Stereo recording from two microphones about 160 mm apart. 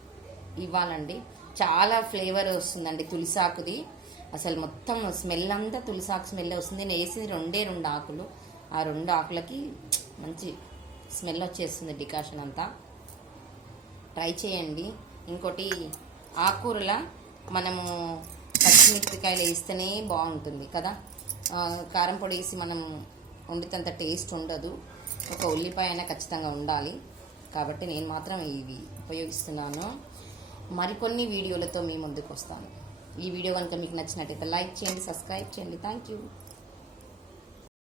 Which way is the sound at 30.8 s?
25° left (ahead or behind).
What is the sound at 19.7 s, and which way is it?
A woman's voice, 20° left (ahead or behind).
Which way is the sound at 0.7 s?
30° left (ahead or behind).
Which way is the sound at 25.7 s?
25° left (ahead or behind).